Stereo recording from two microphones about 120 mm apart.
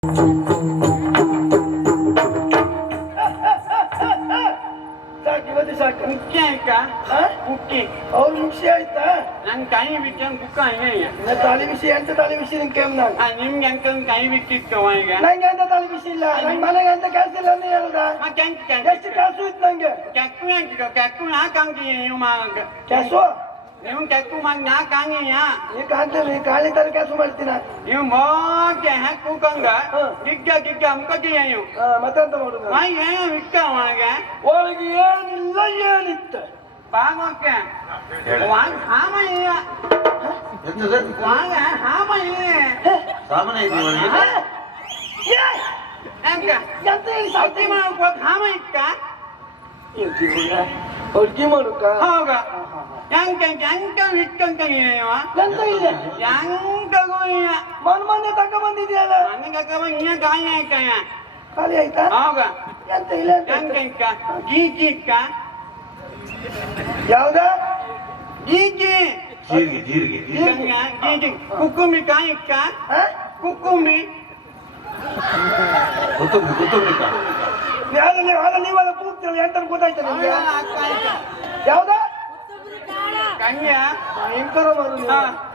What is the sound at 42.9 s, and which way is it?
Chuckle, 25° right (ahead or behind).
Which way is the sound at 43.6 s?
50° right (ahead or behind).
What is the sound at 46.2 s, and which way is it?
A man's voice, 25° right (ahead or behind).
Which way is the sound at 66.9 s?
30° right (ahead or behind).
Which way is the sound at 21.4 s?
30° right (ahead or behind).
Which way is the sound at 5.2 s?
30° right (ahead or behind).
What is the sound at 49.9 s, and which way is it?
A man's voice, 40° right (ahead or behind).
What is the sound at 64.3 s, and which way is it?
A man's voice, 30° right (ahead or behind).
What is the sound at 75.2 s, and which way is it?
A man's voice, 25° right (ahead or behind).